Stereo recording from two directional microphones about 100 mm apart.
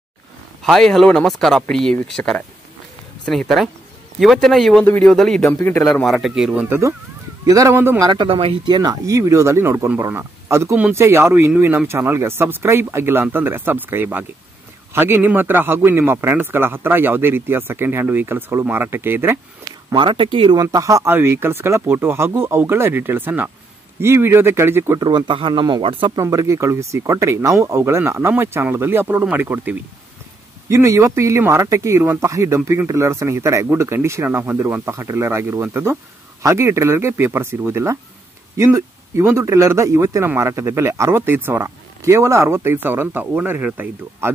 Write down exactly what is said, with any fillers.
Hi hello ನಮಸ್ಕಾರ ಪ್ರಿಯ ವೀಕ್ಷಕರೇ ಸ್ನೇಹಿತರೆ, ಇವತ್ತಿನ ಈ ಒಂದು ವಿಡಿಯೋದಲ್ಲಿ ಡಂಪಿಂಗ್ ಟ್ರೇಲರ್ ಮಾರಾಟಕ್ಕೆ ಇರುವಂತದ್ದು. ಇದರ ಒಂದು ಮಾರಾಟದ ಮಾಹಿತಿಯನ್ನ ಈ ವಿಡಿಯೋದಲ್ಲಿ ನೋಡ್ಕೊಂಡು ಬರೋಣ. ಅದಕ್ಕೂ ಮುಂಚೆ ಯಾರು ಇನ್ನೂ ನಮ್ಮ ಚಾನಲ್ಗೆ ಸಬ್ಸ್ಕ್ರೈಬ್ ಆಗಿಲ್ಲ ಅಂತಂದ್ರೆ ಸಬ್ಸ್ಕ್ರೈಬ್ ಆಗಿ. ಹಾಗೆ ನಿಮ್ಮ ಹತ್ರ ಹಾಗೂ ನಿಮ್ಮ ಫ್ರೆಂಡ್ಸ್ ಗಳ ಹತ್ರ ಯಾವುದೇ ರೀತಿಯ ಸೆಕೆಂಡ್ ಹ್ಯಾಂಡ್ ವೆಹಿಕಲ್ಸ್ ಗಳು ಮಾರಾಟಕ್ಕೆ ಇದ್ರೆ ಮಾರಾಟಕ್ಕೆ ಇರುವಂತಹ ಆ ವೆಹಿಕಲ್ಸ್ ಗಳ ಫೋಟೋ ಹಾಗೂ ಅವುಗಳ ಡೀಟೇಲ್ಸ್ ಅನ್ನ ಈ ವಿಡಿಯೋದ ಕೆಳಗೆ ಕೊಟ್ಟಿರುವಂತಹ ನಮ್ಮ ವಾಟ್ಸ್ಆಪ್ ನಂಬರ್ಗೆ ಕಳುಹಿಸಿ ಕೊಟ್ಟರೆ ನಾವು ಅವುಗಳನ್ನ ನಮ್ಮ ಚಾನಲ್ದಲ್ಲಿ ಅಪ್ಲೋಡ್ ಮಾಡಿಕೊಡ್ತೀವಿ. ಇನ್ನು ಇವತ್ತು ಇಲ್ಲಿ ಮಾರಾಟಕ್ಕೆ ಇರುವಂತಹ ಈ ಡಂಪಿಂಗ್ ಟ್ರೇಲರ್ ಸ್ನೇಹಿತರೆ ಗುಡ್ ಕಂಡೀಷನ್ ಅನ್ನು ಹೊಂದಿರುವಂತಹ ಟ್ರೇಲರ್ ಆಗಿರುವಂತದ್ದು. ಹಾಗೆ ಈ ಟ್ರೇಲರ್ಗೆ ಪೇಪರ್ಸ್ ಇರುವುದಿಲ್ಲ. ಇನ್ನು ಈ ಒಂದು ಟ್ರೇಲರ್ದ ಇವತ್ತಿನ ಮಾರಾಟದ ಬೆಲೆ ಅರವತ್ತೈದು ಸಾವಿರ, ಕೇವಲ ಅರವತ್ತೈದು ಸಾವಿರ ಅಂತ ಓನರ್ ಹೇಳ್ತಾ ಇದ್ದು.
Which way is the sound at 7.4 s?
35° right (ahead or behind).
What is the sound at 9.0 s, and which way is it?
A man's voice, 30° right (ahead or behind).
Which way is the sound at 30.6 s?
30° right (ahead or behind).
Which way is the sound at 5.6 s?
25° left (ahead or behind).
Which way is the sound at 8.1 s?
50° right (ahead or behind).